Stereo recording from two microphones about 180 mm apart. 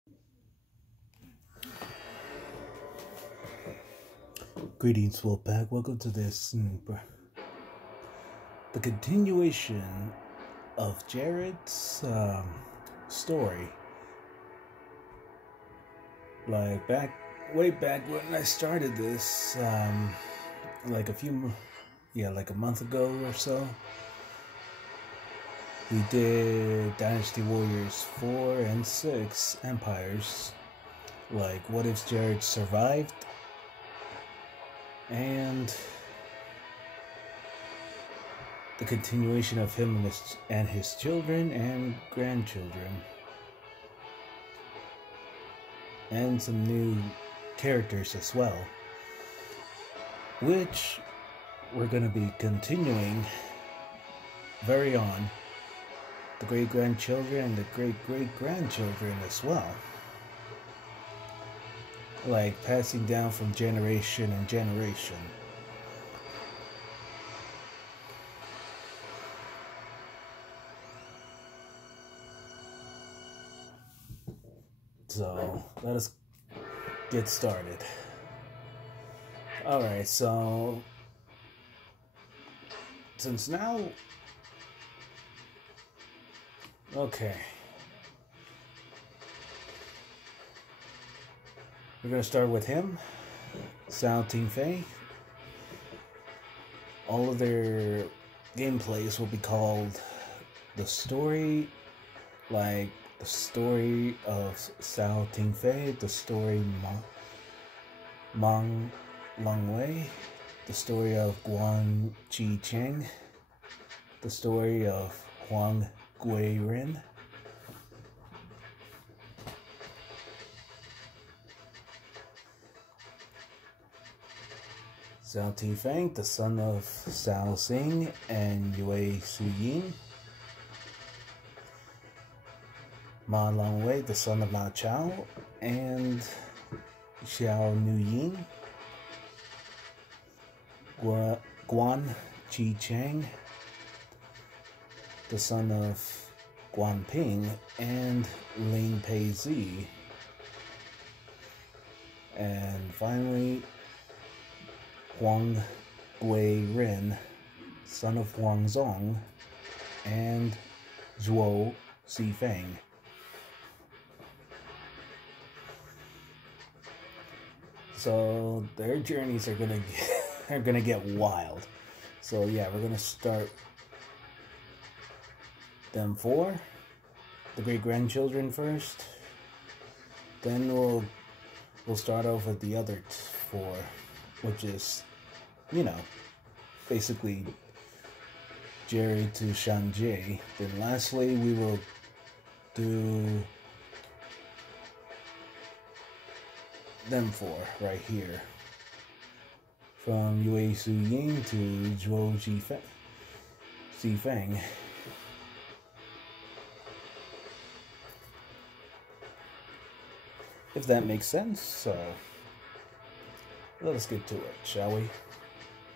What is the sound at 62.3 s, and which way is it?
Speech, 50° right (ahead or behind).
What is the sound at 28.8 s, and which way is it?
Speech, 50° right (ahead or behind).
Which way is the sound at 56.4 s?
50° right (ahead or behind).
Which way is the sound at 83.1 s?
45° right (ahead or behind).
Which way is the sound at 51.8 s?
55° right (ahead or behind).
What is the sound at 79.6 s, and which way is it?
Speech, 40° right (ahead or behind).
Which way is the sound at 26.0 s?
50° right (ahead or behind).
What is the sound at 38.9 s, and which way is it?
Speech, 50° right (ahead or behind).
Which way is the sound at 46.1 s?
50° right (ahead or behind).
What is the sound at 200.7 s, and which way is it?
Speech, 45° right (ahead or behind).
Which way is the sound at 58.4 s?
50° right (ahead or behind).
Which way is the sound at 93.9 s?
50° right (ahead or behind).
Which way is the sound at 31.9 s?
50° right (ahead or behind).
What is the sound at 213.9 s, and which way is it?
Speech, 45° right (ahead or behind).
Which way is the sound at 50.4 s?
50° right (ahead or behind).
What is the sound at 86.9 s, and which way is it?
Speech, 45° right (ahead or behind).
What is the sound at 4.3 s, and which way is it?
Speech, 55° right (ahead or behind).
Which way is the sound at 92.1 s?
45° right (ahead or behind).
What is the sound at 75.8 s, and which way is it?
Speech, 45° right (ahead or behind).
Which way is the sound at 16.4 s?
50° right (ahead or behind).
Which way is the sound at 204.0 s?
50° right (ahead or behind).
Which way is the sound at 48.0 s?
50° right (ahead or behind).